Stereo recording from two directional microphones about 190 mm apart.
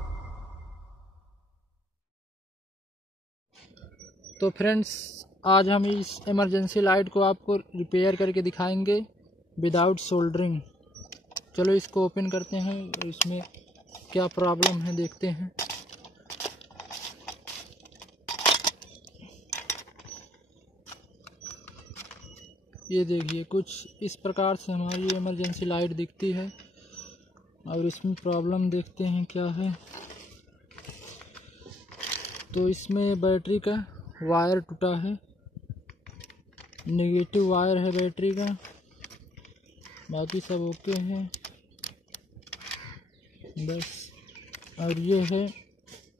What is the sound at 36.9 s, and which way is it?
Speech, 35° left (ahead or behind).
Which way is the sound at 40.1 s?
35° left (ahead or behind).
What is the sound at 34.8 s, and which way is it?
Speech, 35° left (ahead or behind).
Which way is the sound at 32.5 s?
40° left (ahead or behind).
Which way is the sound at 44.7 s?
35° left (ahead or behind).